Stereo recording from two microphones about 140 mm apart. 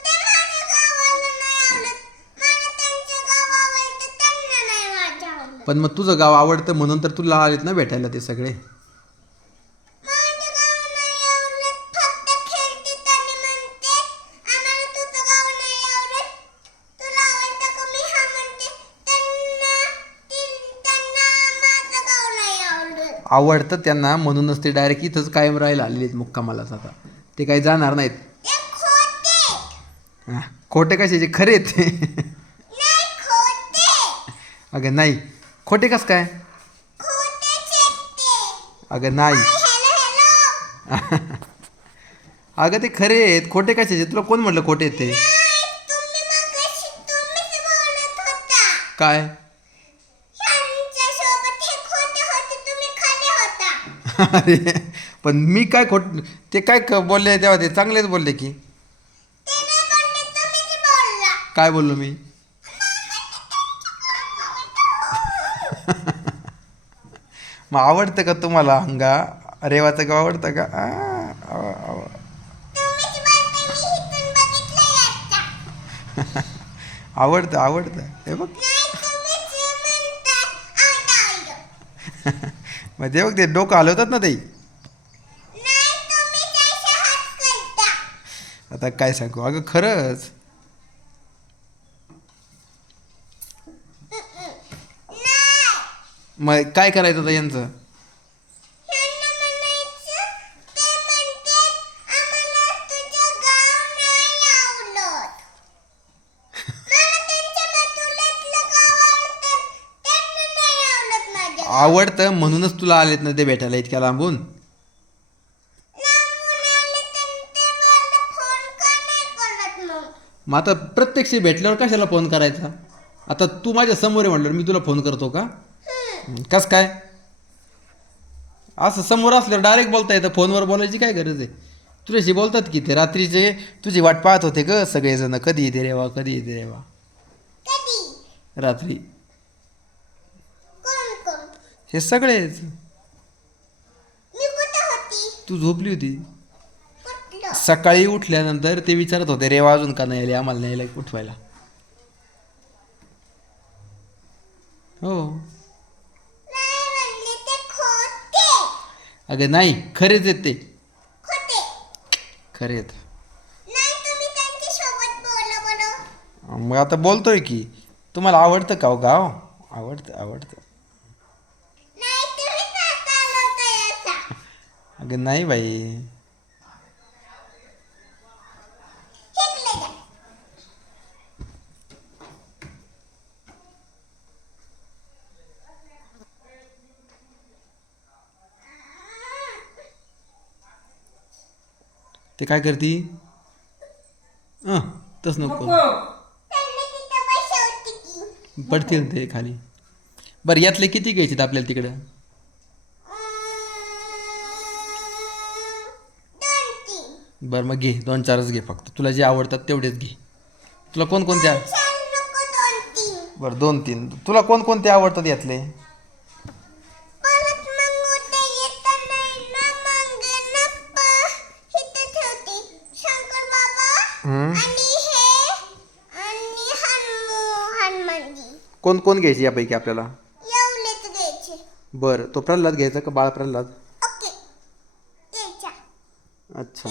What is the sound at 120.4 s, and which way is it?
A man's voice, 25° left (ahead or behind).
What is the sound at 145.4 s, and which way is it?
Speech, 45° left (ahead or behind).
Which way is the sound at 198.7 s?
45° left (ahead or behind).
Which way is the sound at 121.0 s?
45° left (ahead or behind).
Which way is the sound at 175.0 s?
35° left (ahead or behind).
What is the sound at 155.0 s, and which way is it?
Speech, 45° left (ahead or behind).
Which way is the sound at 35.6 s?
20° left (ahead or behind).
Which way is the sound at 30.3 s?
15° left (ahead or behind).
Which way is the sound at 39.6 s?
50° left (ahead or behind).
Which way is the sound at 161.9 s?
35° left (ahead or behind).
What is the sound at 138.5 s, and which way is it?
A man's voice, 40° left (ahead or behind).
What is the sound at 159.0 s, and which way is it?
A man's voice, 35° left (ahead or behind).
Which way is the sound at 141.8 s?
35° left (ahead or behind).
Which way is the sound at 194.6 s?
50° left (ahead or behind).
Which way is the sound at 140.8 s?
45° left (ahead or behind).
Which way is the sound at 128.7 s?
45° left (ahead or behind).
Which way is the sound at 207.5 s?
45° left (ahead or behind).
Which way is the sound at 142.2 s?
40° left (ahead or behind).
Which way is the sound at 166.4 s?
35° left (ahead or behind).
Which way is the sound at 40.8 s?
10° left (ahead or behind).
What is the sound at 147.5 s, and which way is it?
A woman's voice, 35° left (ahead or behind).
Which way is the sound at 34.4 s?
20° left (ahead or behind).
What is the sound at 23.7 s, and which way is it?
A man's voice, 25° left (ahead or behind).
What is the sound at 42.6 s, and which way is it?
A man's voice, 20° left (ahead or behind).